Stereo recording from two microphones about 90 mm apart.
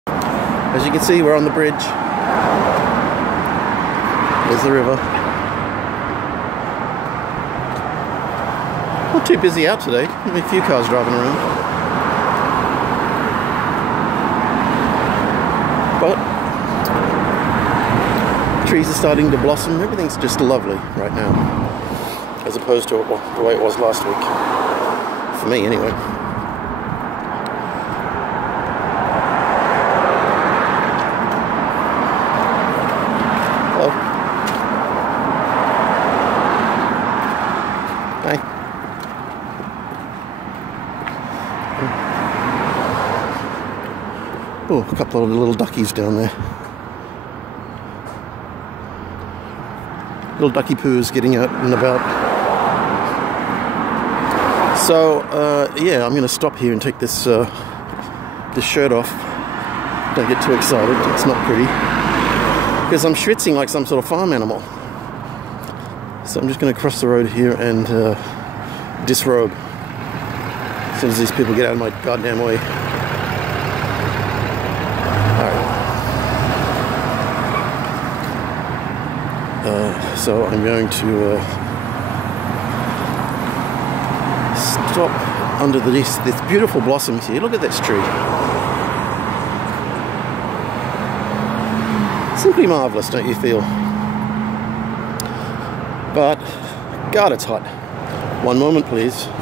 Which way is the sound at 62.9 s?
30° right (ahead or behind).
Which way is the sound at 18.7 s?
35° right (ahead or behind).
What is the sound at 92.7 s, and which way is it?
Speech, 40° right (ahead or behind).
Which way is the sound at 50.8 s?
40° right (ahead or behind).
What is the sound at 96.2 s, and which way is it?
Speech, 35° right (ahead or behind).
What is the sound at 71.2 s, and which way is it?
Speech, 40° right (ahead or behind).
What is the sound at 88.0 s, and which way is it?
Speech, 20° left (ahead or behind).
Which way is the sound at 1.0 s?
35° right (ahead or behind).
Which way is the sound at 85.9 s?
25° right (ahead or behind).